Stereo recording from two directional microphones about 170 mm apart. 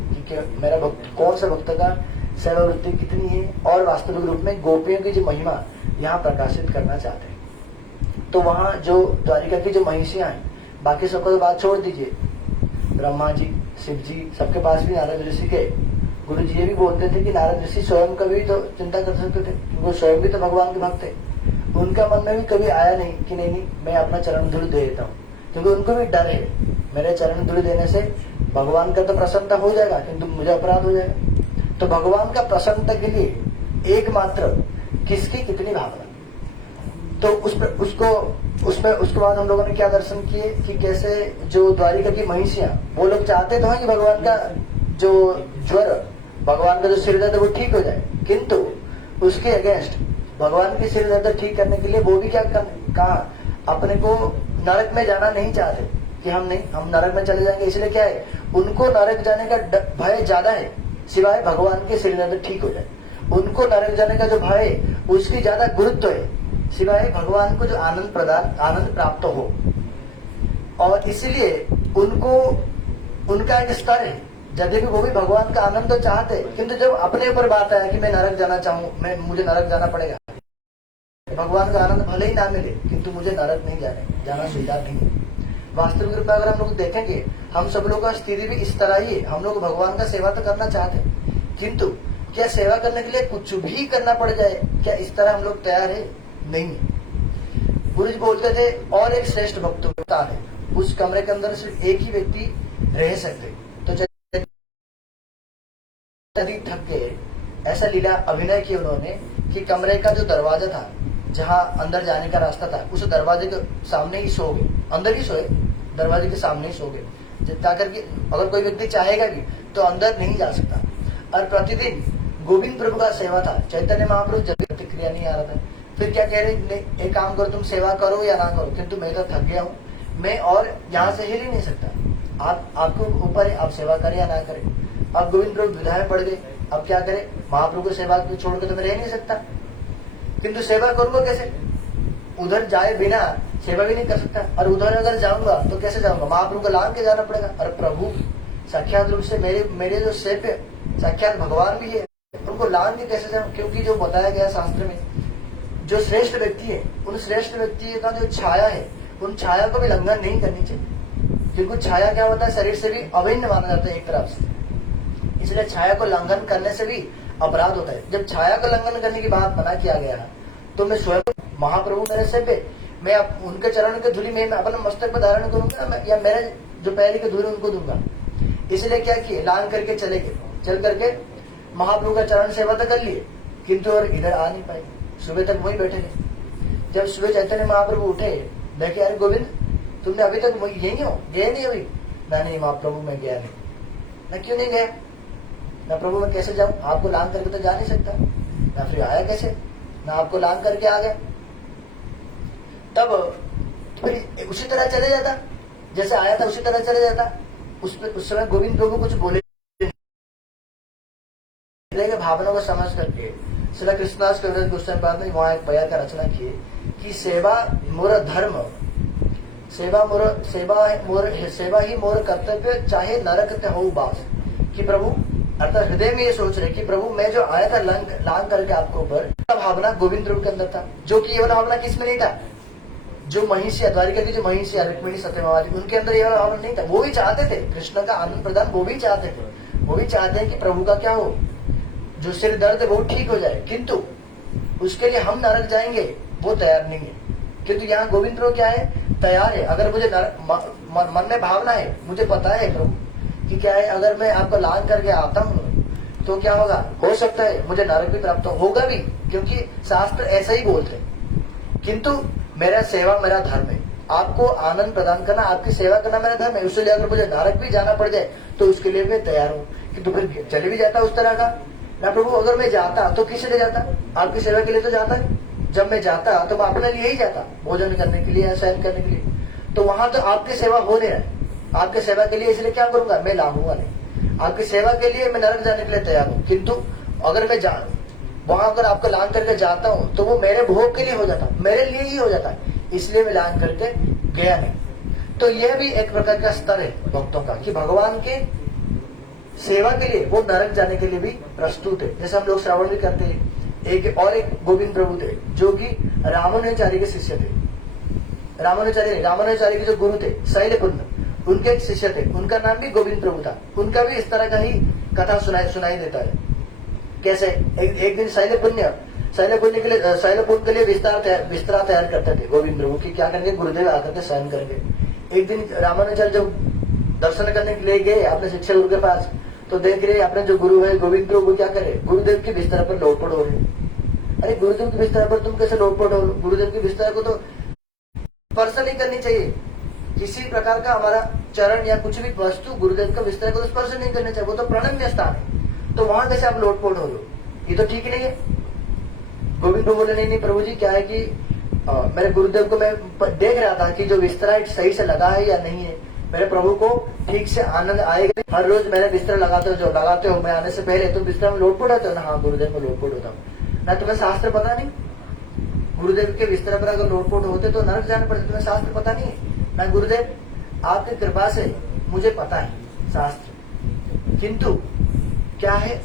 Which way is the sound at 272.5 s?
20° left (ahead or behind).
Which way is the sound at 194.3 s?
25° left (ahead or behind).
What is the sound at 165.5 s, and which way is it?
Speech, 20° left (ahead or behind).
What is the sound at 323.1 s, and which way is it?
Speech, 20° left (ahead or behind).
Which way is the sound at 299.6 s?
20° left (ahead or behind).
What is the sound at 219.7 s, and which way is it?
A man's voice, 20° left (ahead or behind).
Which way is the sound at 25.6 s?
20° left (ahead or behind).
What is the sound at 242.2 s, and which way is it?
Speech, 25° left (ahead or behind).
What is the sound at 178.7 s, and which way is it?
Speech, 20° left (ahead or behind).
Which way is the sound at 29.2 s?
20° left (ahead or behind).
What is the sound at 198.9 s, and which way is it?
Speech, 25° left (ahead or behind).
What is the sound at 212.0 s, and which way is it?
A man's voice, 20° left (ahead or behind).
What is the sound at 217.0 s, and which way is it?
A man's voice, 20° left (ahead or behind).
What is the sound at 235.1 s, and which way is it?
Speech, 25° left (ahead or behind).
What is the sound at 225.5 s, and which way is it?
A man's voice, 20° left (ahead or behind).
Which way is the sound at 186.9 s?
20° left (ahead or behind).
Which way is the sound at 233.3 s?
25° left (ahead or behind).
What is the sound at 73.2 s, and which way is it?
A man's voice, 20° left (ahead or behind).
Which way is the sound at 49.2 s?
20° left (ahead or behind).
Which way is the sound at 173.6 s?
20° left (ahead or behind).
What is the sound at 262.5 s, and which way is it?
A man's voice, 25° left (ahead or behind).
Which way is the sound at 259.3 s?
25° left (ahead or behind).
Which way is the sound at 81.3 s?
20° left (ahead or behind).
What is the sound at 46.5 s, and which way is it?
A man's voice, 20° left (ahead or behind).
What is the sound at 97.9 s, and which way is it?
A man's voice, 25° left (ahead or behind).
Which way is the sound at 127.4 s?
25° left (ahead or behind).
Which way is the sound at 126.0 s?
25° left (ahead or behind).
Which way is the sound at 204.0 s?
20° left (ahead or behind).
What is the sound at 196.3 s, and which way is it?
Speech, 25° left (ahead or behind).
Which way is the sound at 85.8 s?
20° left (ahead or behind).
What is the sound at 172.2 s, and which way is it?
Speech, 25° left (ahead or behind).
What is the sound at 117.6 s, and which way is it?
A man's voice, 25° left (ahead or behind).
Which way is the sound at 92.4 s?
25° left (ahead or behind).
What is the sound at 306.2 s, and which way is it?
A man's voice, 15° left (ahead or behind).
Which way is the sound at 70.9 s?
20° left (ahead or behind).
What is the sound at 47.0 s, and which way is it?
Speech, 20° left (ahead or behind).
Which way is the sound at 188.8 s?
25° left (ahead or behind).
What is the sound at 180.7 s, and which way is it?
Speech, 20° left (ahead or behind).